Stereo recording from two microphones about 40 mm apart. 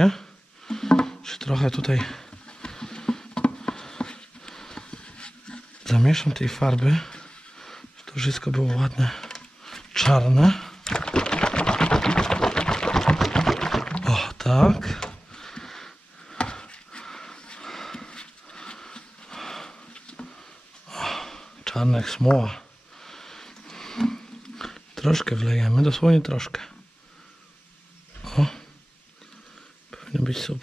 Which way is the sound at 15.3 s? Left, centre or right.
Centre.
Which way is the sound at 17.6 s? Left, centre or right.
Centre.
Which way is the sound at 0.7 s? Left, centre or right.
Centre.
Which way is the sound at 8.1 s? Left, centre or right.
Centre.